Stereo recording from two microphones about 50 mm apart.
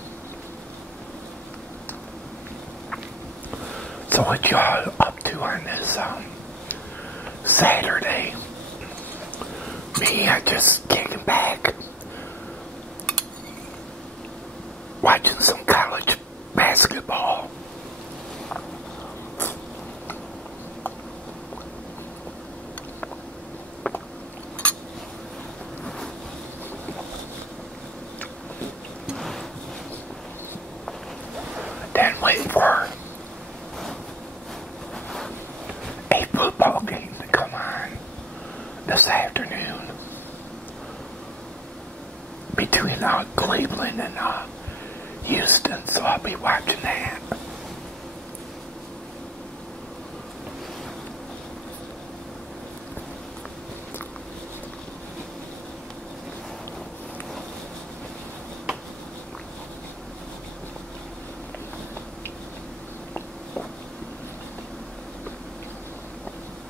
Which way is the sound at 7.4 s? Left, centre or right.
Left.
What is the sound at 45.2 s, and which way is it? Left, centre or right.
Speech, left.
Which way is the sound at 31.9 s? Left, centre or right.
Left.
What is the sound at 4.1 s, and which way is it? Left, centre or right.
Speech, left.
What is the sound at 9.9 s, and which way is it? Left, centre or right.
Speech, left.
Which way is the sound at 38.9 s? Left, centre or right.
Left.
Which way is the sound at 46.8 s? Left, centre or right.
Left.